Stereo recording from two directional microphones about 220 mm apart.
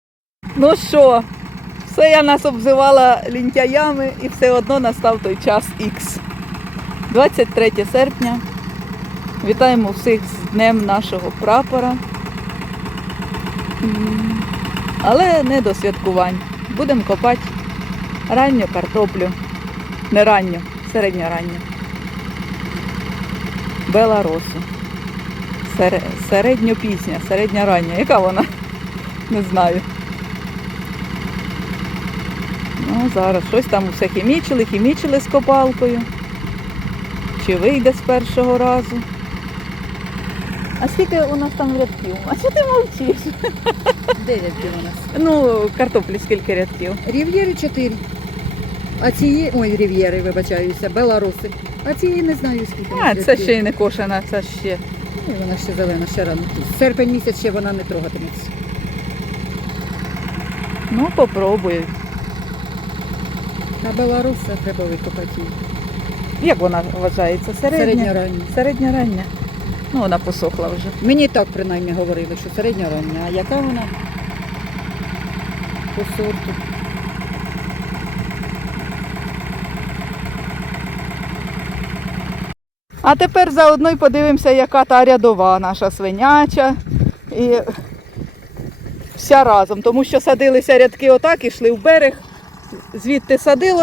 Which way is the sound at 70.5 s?
25° right (ahead or behind).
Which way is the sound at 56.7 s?
40° left (ahead or behind).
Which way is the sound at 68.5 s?
10° left (ahead or behind).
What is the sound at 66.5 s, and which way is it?
Speech, 10° left (ahead or behind).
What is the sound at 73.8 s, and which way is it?
Vehicle, 5° right (ahead or behind).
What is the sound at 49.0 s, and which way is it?
Speech, 45° left (ahead or behind).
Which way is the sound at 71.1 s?
40° left (ahead or behind).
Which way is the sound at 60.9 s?
5° right (ahead or behind).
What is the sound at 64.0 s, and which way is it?
Speech, 40° left (ahead or behind).